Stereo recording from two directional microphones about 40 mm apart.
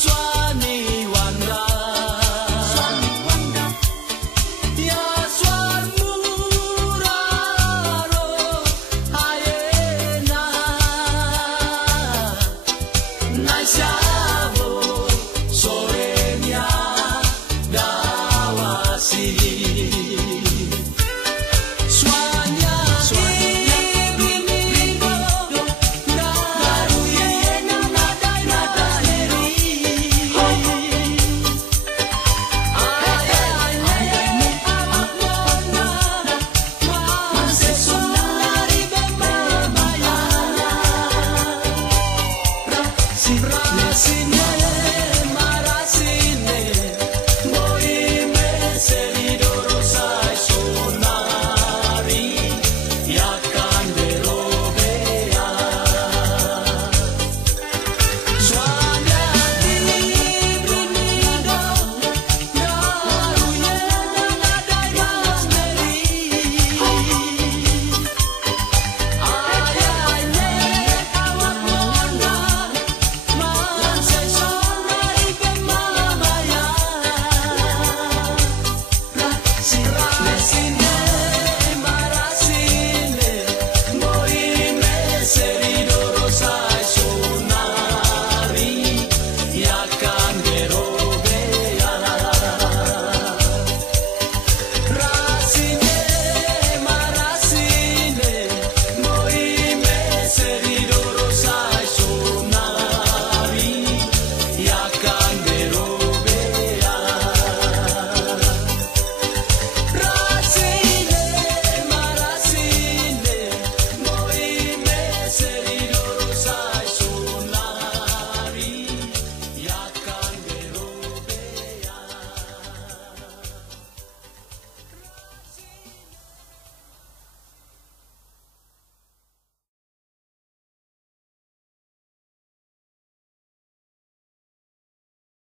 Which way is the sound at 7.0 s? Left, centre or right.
Left.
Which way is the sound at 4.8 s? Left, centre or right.
Left.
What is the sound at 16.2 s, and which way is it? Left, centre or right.
Music, left.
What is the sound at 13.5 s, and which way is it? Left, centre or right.
Music, left.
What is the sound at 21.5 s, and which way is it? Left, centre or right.
Music, left.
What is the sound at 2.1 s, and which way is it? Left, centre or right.
Music, left.